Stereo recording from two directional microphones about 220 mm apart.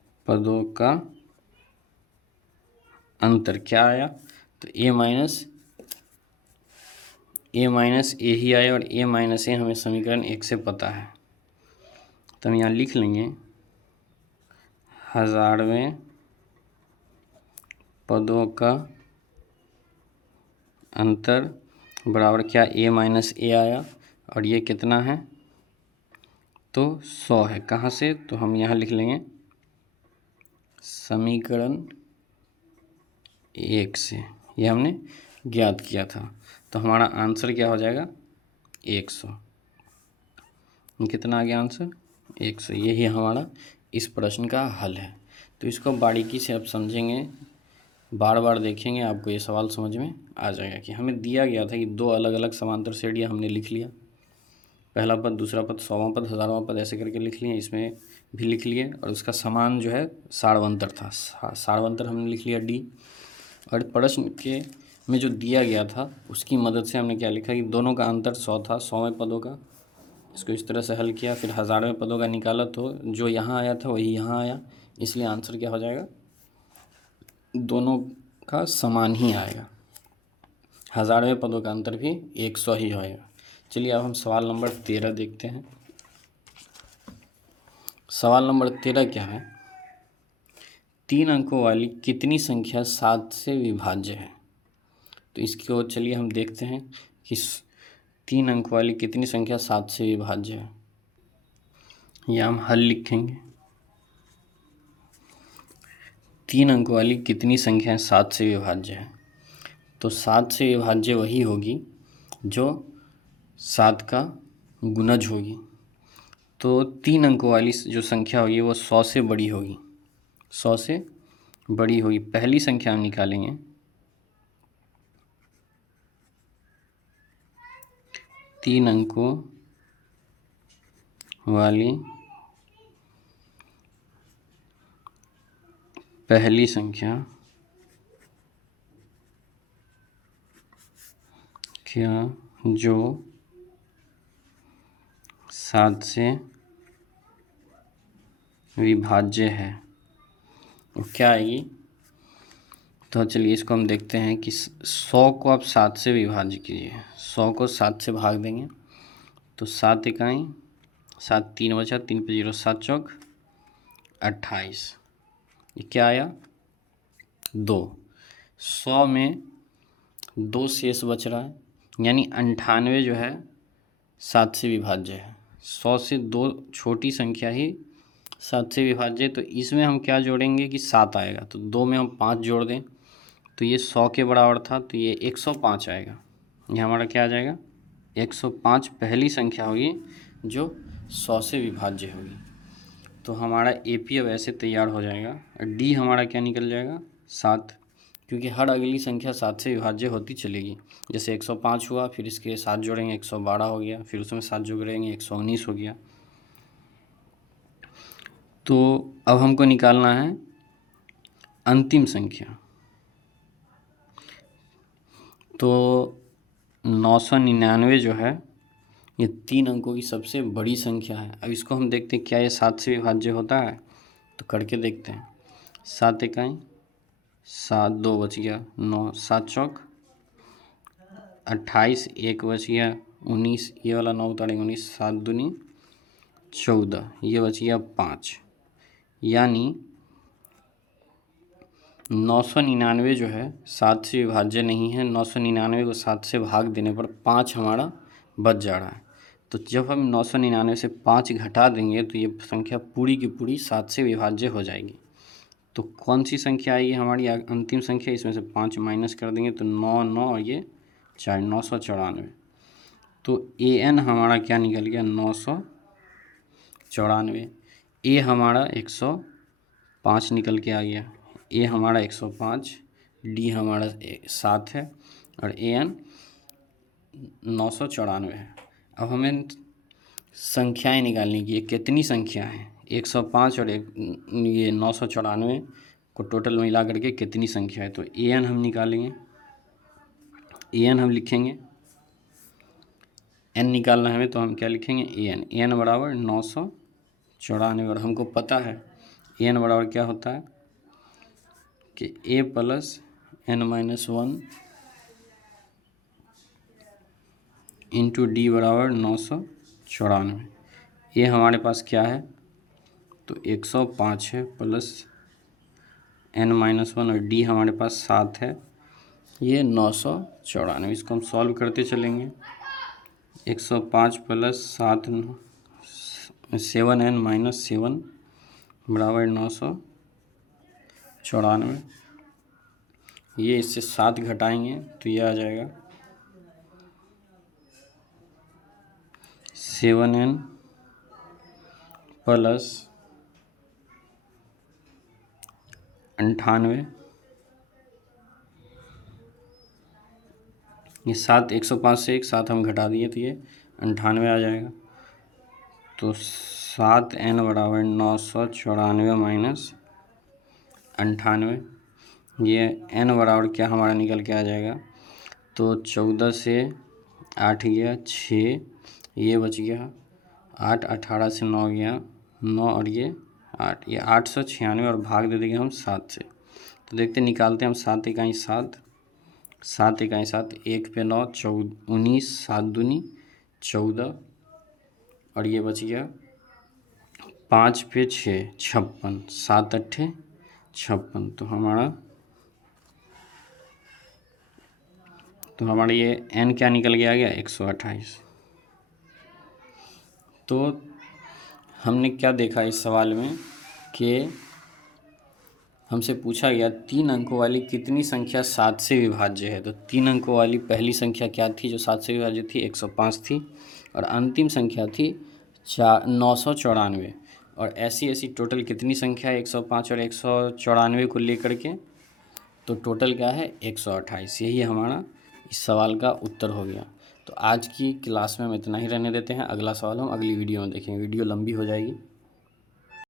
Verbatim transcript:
पदों का अंतर क्या आया, तो ए माइनस ए माइनस ए ही आया, और ए माइनस ए हमें समीकरण एक से पता है, तो हम यहाँ लिख लेंगे हजारवें पदों का अंतर बराबर क्या, ए माइनस ए आया, और ये कितना है, तो सौ है। कहाँ से, तो हम यहाँ लिख लेंगे समीकरण एक से, ये हमने ज्ञात किया था, तो हमारा आंसर क्या हो जाएगा, एक सौ। कितना आ गया आंसर, एक सौ। यही हमारा इस प्रश्न का हल है। तो इसको बारीकी से आप समझेंगे, बार बार देखेंगे, आपको ये सवाल समझ में आ जाएगा कि हमें दिया गया था कि दो अलग अलग समांतर श्रेणियाँ हमने लिख लिया, पहला पद, दूसरा पद, सौवां पद, हज़ारवां पद, ऐसे करके लिख लिए, इसमें भी लिख लिए, और उसका समान जो है सारवंतर था, सारवंतर हमने लिख लिया डी। और प्रश्न के में जो दिया गया था उसकी मदद से हमने क्या लिखा कि दोनों का अंतर सौ था, सौवें पदों का, इसको इस तरह से हल किया, फिर हज़ारवें पदों का निकाला, तो जो यहाँ आया था वही यहाँ आया, इसलिए आंसर क्या हो जाएगा, दोनों का समान ही आएगा, हज़ारवें पदों का अंतर भी एक सौ ही होएगा। चलिए अब हम सवाल नंबर तेरह देखते हैं। सवाल नंबर तेरह क्या है, तीन अंकों वाली कितनी संख्या सात से विभाज्य है। तो इसको चलिए हम देखते हैं कि तीन अंक वाली कितनी संख्या सात से विभाज्य है। या हम हल लिखेंगे, तीन अंक वाली कितनी संख्या सात से विभाज्य है, तो सात से विभाज्य वही होगी जो सात का गुणज होगी। तो तीन अंकों वाली जो संख्या होगी वो सौ से बड़ी होगी, सौ से बड़ी होगी। पहली संख्या हम निकालेंगे, तीन अंकों वाली पहली संख्या क्या जो सात से विभाज्य है वो क्या आएगी। तो चलिए इसको हम देखते हैं कि सौ को आप सात से विभाज्य कीजिए, सौ को सात से भाग देंगे तो सात इकाई, सात तीन बचा, तीन पे जीरो, सात चौक अट्ठाईस, ये क्या आया, दो। सौ में दो शेष बच रहा है, यानी अंठानवे जो है सात से विभाज्य है। सौ से दो छोटी संख्या ही सात से विभाज्य, तो इसमें हम क्या जोड़ेंगे कि सात आएगा, तो दो में हम पाँच जोड़ दें तो ये सौ के बराबर था, तो ये एक सौ पाँच आएगा। ये हमारा क्या आ जाएगा, एक सौ पाँच पहली संख्या होगी जो सौ से विभाज्य होगी। तो हमारा ए पी अब ऐसे तैयार हो जाएगा। डी हमारा क्या निकल जाएगा, सात, क्योंकि हर अगली संख्या सात से विभाज्य होती चलेगी। जैसे एक सौ पाँच हुआ, फिर इसके सात जोड़ेंगे एक सौ बारह हो गया, फिर उसमें सात जोड़ेंगे एक सौ उन्नीस हो गया। तो अब हमको निकालना है अंतिम संख्या। तो नौ सौ निन्यानवे जो है ये तीन अंकों की सबसे बड़ी संख्या है। अब इसको हम देखते हैं क्या ये सात से विभाज्य होता है, तो करके देखते हैं। सात इकाई सात, दो बच गया नौ, सात चौक अट्ठाईस, एक बच गया उन्नीस, ये वाला नौ उतारेंगे उन्नीस, सात दूनी चौदह, ये बच गया पाँच। यानी नौ सौ निन्यानवे जो है सात से विभाज्य नहीं है। नौ सौ निन्यानवे को सात से भाग देने पर पाँच हमारा बच जा रहा है। तो जब हम नौ सौ निन्यानवे से पाँच घटा देंगे तो ये संख्या पूरी की पूरी सात से विभाज्य हो जाएगी। तो कौन सी संख्या आएगी हमारी अंतिम संख्या, इसमें से पाँच माइनस कर देंगे तो नौ नौ और ये चार, नौ सौ चौरानवे। तो ए एन हमारा क्या निकल गया, नौ सौ चौरानवे। ए हमारा एक सौ पाँच निकल के आ गया, ए हमारा एक सौ पाँच, डी हमारा सात है और ए एन नौ सौ चौरानवे है। अब हमें संख्याएँ निकालनी की है, कितनी संख्या है, एक सौ पाँच और एक ये नौ सौ चौरानवे को टोटल मिला करके कितनी संख्या है। तो ए एन हम निकालेंगे, ए एन हम लिखेंगे, एन निकालना है हमें तो हम क्या लिखेंगे, ए एन। ए एन बराबर नौ सौ चौरानवे और हमको पता है ए एन बराबर क्या होता है कि ए plus N minus one into D बराबर नौ सौ चौरानवे। ए हमारे पास क्या है तो एक सौ पाँच है प्लस एन माइनस वन और डी हमारे पास सात है, ये नौ सौ चौरानवे। इसको हम सॉल्व करते चलेंगे। एक सौ पाँच प्लस सात सेवन एन माइनस सेवन बराबर नौ सौ चौरानवे। ये इससे सात घटाएंगे तो ये आ जाएगा सेवन एन प्लस अंठानवे। ये सात, एक सौ पाँच से एक सात हम घटा दिए तो ये अंठानवे आ जाएगा। तो सात एन बराबर नौ सौ चौरानवे माइनस अंठानवे। ये एन बराबर क्या हमारा निकल के आ जाएगा तो चौदह से आठ गया छः, ये बच गया आठ, अठारह से नौ गया नौ और ये आठ, ये आठ सौ छियानवे और भाग दे देंगे हम सात से। तो देखते निकालते हैं हम। सात इकाई सात, सात इकाई सात, एक पे नौ चौदह उन्नीस, सात दूनी चौदह और ये बच गया पाँच पे छः छप्पन, सात अट्ठे छप्पन। तो हमारा तो हमारा ये एन क्या निकल के आ गया एक सौ अट्ठाईस। तो हमने क्या देखा इस सवाल में कि हमसे पूछा गया तीन अंकों वाली कितनी संख्या सात से विभाज्य है। तो तीन अंकों वाली पहली संख्या क्या थी जो सात से विभाज्य थी, एक सौ पाँच थी और अंतिम संख्या थी चार नौ सौ चौरानवे। और ऐसी ऐसी टोटल कितनी संख्या है एक सौ पाँच और एक सौ चौरानवे को लेकर के, तो टोटल क्या है एक सौ अट्ठाईस। यही हमारा इस सवाल का उत्तर हो गया। तो आज की क्लास में हम इतना ही रहने देते हैं। अगला सवाल हम अगली वीडियो में देखेंगे, वीडियो लंबी हो जाएगी।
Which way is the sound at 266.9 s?
45° left (ahead or behind).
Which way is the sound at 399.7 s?
30° left (ahead or behind).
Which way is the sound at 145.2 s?
50° left (ahead or behind).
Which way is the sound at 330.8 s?
40° left (ahead or behind).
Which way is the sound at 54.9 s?
35° left (ahead or behind).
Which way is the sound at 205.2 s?
35° left (ahead or behind).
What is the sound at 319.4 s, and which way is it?
Speech, 40° left (ahead or behind).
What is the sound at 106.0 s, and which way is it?
Speech, 35° left (ahead or behind).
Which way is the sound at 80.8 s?
30° left (ahead or behind).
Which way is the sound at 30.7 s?
45° left (ahead or behind).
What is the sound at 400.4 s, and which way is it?
Speech, 35° left (ahead or behind).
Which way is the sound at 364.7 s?
50° left (ahead or behind).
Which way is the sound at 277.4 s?
40° left (ahead or behind).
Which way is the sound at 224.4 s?
35° left (ahead or behind).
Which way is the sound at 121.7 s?
50° left (ahead or behind).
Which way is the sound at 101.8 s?
45° left (ahead or behind).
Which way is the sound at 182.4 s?
30° left (ahead or behind).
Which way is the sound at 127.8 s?
50° left (ahead or behind).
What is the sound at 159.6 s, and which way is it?
Speech, 50° left (ahead or behind).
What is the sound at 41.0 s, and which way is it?
Speech, 45° left (ahead or behind).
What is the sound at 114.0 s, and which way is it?
Speech, 35° left (ahead or behind).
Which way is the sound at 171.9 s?
40° left (ahead or behind).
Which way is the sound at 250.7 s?
45° left (ahead or behind).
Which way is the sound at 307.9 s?
50° left (ahead or behind).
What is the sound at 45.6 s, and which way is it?
Speech, 35° left (ahead or behind).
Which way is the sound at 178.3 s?
30° left (ahead or behind).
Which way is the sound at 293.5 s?
35° left (ahead or behind).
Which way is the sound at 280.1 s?
35° left (ahead or behind).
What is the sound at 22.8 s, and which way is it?
Speech, 50° left (ahead or behind).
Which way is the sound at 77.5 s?
25° left (ahead or behind).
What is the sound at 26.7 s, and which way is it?
Speech, 50° left (ahead or behind).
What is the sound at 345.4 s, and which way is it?
Clicking, 45° left (ahead or behind).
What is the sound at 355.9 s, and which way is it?
Speech, 50° left (ahead or behind).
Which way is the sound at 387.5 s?
45° left (ahead or behind).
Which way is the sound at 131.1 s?
50° left (ahead or behind).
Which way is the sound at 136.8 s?
50° left (ahead or behind).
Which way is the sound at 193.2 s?
40° left (ahead or behind).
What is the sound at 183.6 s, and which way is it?
Speech, 45° left (ahead or behind).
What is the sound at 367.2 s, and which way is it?
Speech, 50° left (ahead or behind).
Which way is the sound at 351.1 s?
50° left (ahead or behind).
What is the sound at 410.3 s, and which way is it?
Speech, 35° left (ahead or behind).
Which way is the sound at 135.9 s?
50° left (ahead or behind).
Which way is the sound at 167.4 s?
30° left (ahead or behind).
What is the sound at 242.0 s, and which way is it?
Speech, 40° left (ahead or behind).